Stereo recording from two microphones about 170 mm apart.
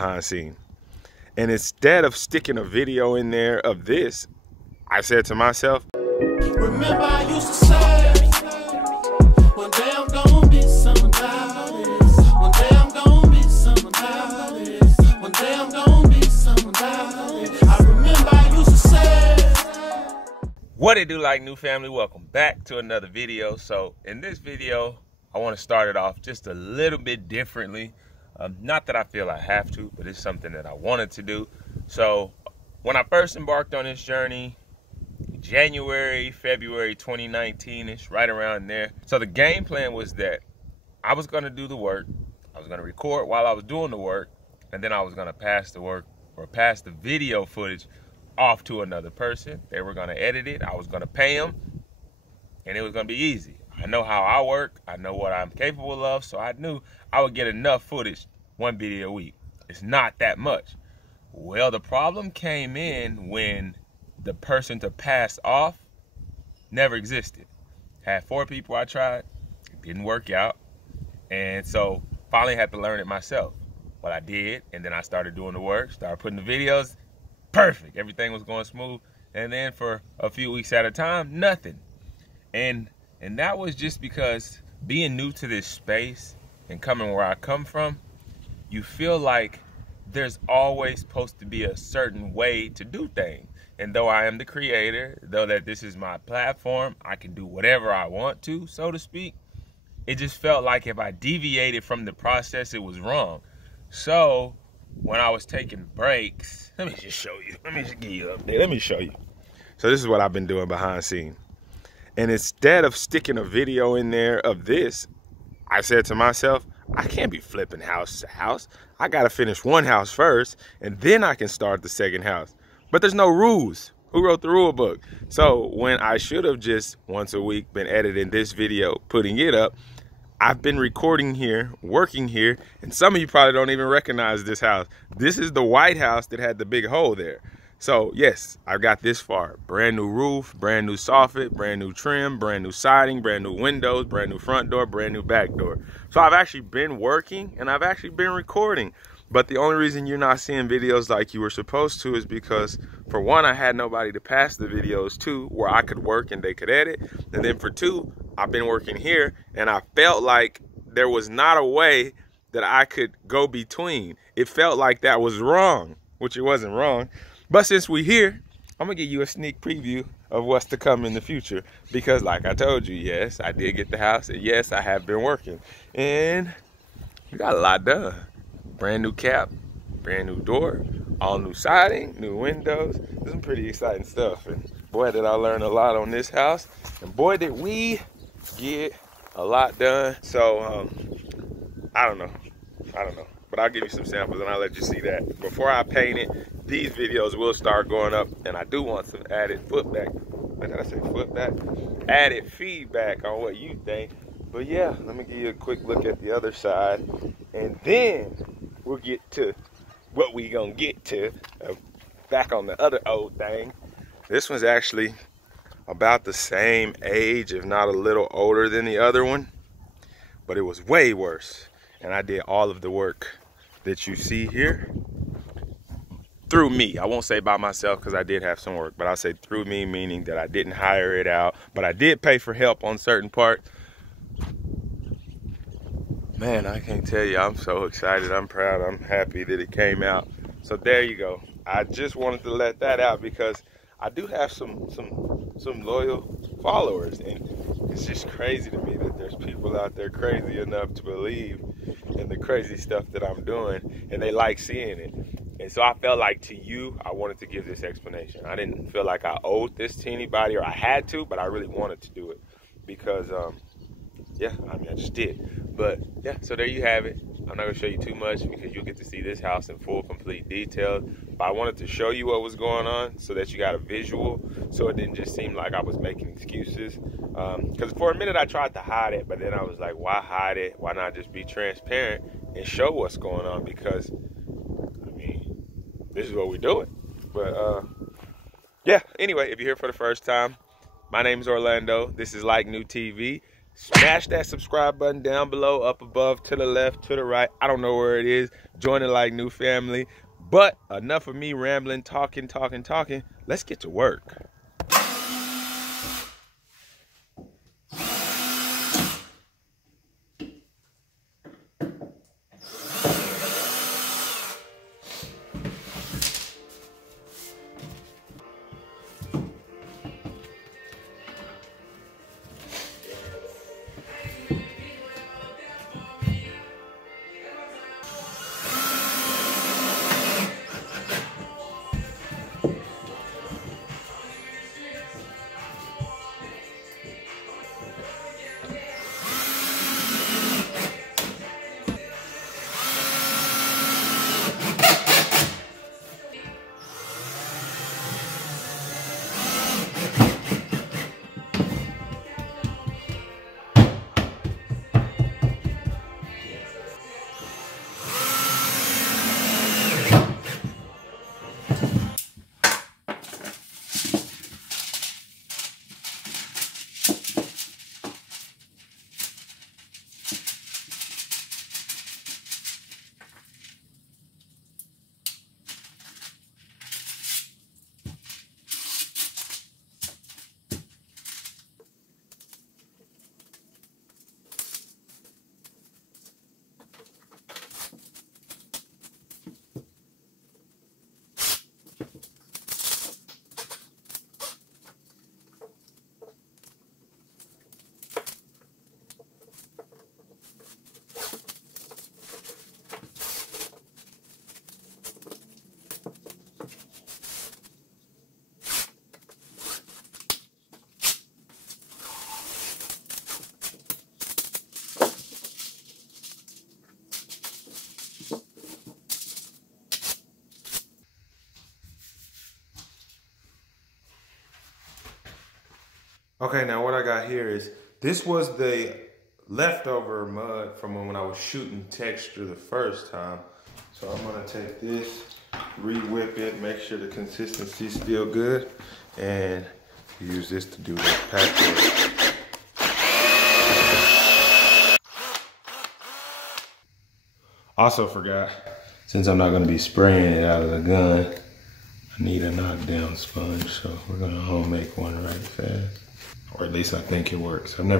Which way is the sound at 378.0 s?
5° left (ahead or behind).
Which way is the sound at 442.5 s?
10° left (ahead or behind).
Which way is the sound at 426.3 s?
15° right (ahead or behind).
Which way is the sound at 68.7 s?
Centre (ahead or behind).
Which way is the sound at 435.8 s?
30° right (ahead or behind).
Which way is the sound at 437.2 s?
5° right (ahead or behind).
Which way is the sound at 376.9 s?
5° left (ahead or behind).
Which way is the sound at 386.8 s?
Centre (ahead or behind).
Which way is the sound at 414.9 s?
Centre (ahead or behind).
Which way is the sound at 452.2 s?
35° left (ahead or behind).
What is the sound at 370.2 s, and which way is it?
Maraca, centre (ahead or behind).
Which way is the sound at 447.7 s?
40° left (ahead or behind).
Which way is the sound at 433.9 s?
30° right (ahead or behind).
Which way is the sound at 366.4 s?
Centre (ahead or behind).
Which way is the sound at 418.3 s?
Centre (ahead or behind).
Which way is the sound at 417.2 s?
Centre (ahead or behind).